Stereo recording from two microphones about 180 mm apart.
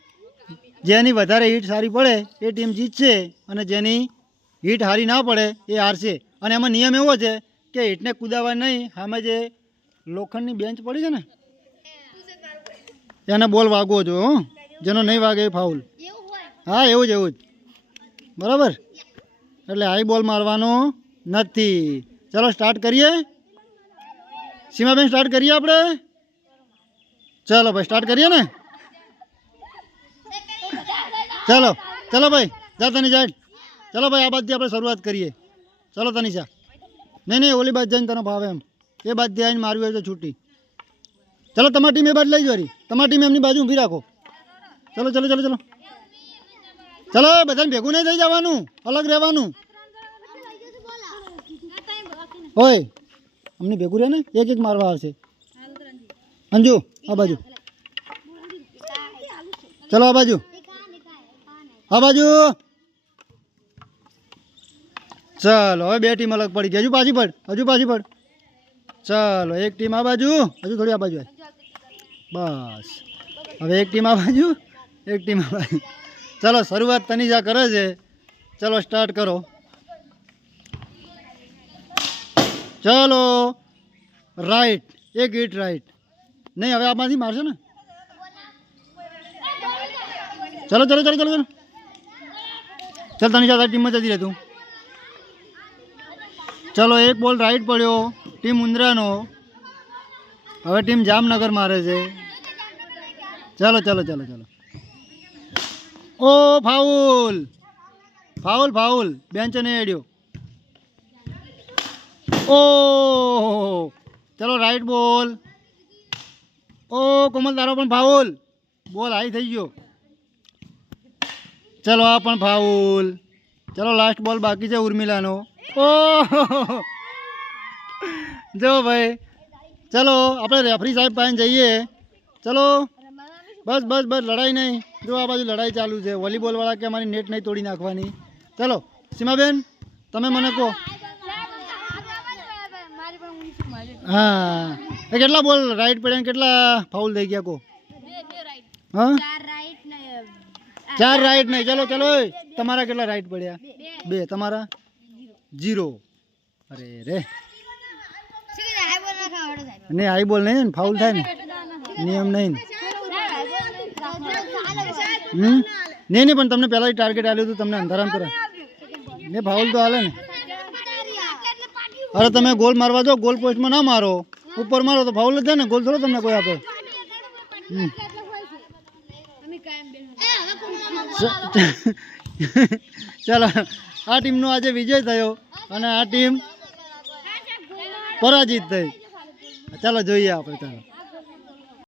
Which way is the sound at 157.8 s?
50° left (ahead or behind).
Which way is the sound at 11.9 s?
50° right (ahead or behind).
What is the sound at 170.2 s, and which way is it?
Children playing, 75° right (ahead or behind).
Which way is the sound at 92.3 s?
25° right (ahead or behind).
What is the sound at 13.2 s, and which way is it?
A man's voice, 10° right (ahead or behind).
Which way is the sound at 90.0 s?
15° right (ahead or behind).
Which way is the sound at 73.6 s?
10° right (ahead or behind).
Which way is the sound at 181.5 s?
10° right (ahead or behind).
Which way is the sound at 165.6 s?
60° left (ahead or behind).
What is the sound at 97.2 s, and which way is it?
A man's voice, 10° right (ahead or behind).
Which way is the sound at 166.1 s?
10° right (ahead or behind).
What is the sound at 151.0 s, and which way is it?
A man's voice, centre (ahead or behind).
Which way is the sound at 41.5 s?
15° right (ahead or behind).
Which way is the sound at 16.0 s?
65° right (ahead or behind).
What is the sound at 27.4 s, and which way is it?
Speech, 15° right (ahead or behind).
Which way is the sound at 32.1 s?
15° right (ahead or behind).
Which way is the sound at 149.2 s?
60° left (ahead or behind).